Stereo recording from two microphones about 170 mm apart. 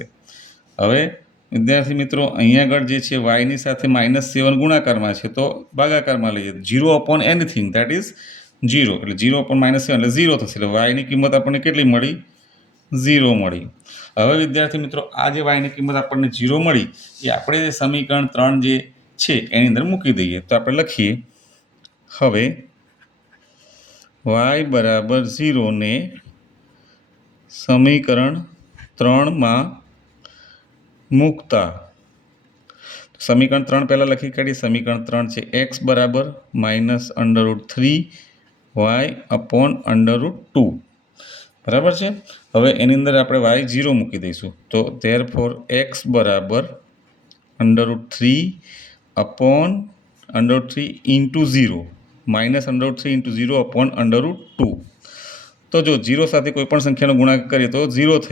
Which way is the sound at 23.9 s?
50° left (ahead or behind).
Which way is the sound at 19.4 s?
40° left (ahead or behind).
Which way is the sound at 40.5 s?
35° left (ahead or behind).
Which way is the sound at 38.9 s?
50° left (ahead or behind).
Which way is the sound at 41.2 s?
30° left (ahead or behind).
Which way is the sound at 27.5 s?
50° left (ahead or behind).